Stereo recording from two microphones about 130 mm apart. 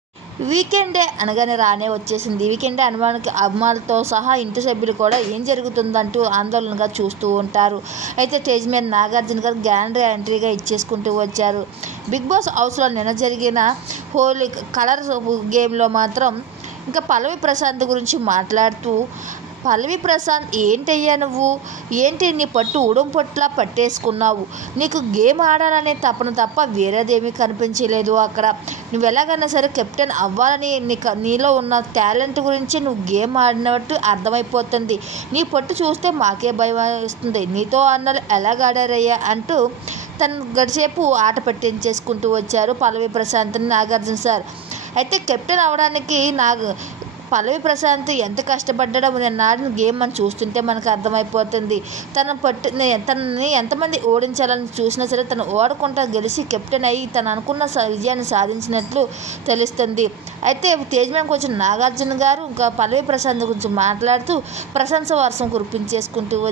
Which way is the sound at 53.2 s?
45° right (ahead or behind).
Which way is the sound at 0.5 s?
70° right (ahead or behind).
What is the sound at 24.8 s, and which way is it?
A woman's voice, 75° right (ahead or behind).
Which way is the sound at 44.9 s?
65° right (ahead or behind).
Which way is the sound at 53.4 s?
65° right (ahead or behind).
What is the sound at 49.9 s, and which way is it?
A woman's voice, 55° right (ahead or behind).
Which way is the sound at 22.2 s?
75° right (ahead or behind).